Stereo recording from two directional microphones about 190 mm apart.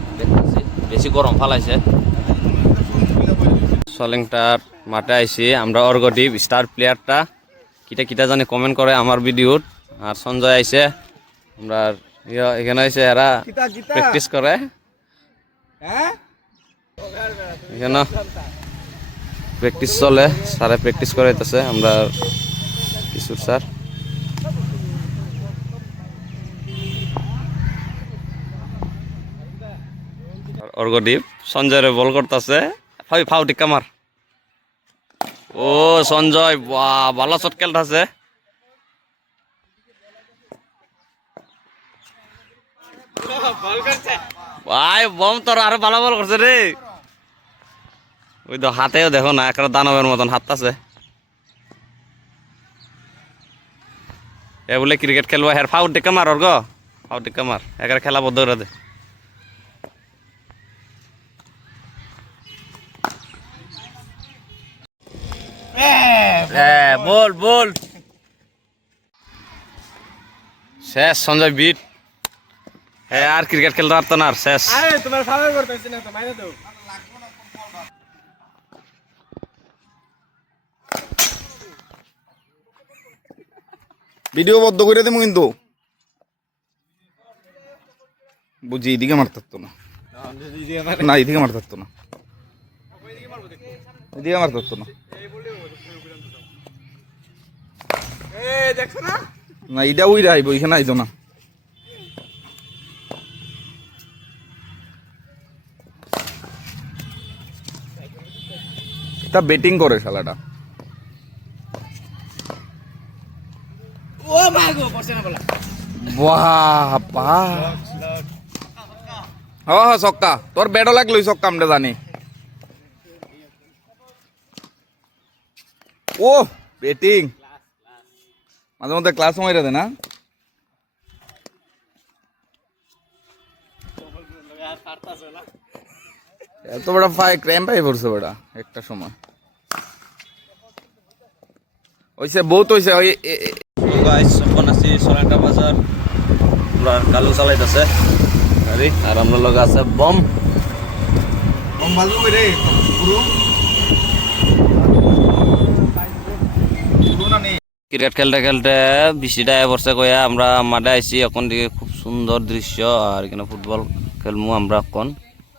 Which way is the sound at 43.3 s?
70° left (ahead or behind).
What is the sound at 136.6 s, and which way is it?
Speech, 15° right (ahead or behind).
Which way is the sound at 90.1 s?
10° left (ahead or behind).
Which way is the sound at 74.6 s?
15° left (ahead or behind).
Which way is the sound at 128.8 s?
15° right (ahead or behind).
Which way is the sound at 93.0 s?
5° left (ahead or behind).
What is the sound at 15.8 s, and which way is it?
A man's voice, 40° left (ahead or behind).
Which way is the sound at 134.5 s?
25° left (ahead or behind).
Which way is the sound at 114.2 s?
40° left (ahead or behind).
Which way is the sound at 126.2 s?
15° right (ahead or behind).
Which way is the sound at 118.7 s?
Centre (ahead or behind).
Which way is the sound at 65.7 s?
45° left (ahead or behind).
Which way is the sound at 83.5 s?
40° right (ahead or behind).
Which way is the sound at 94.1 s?
5° right (ahead or behind).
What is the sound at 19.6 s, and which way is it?
Speech, centre (ahead or behind).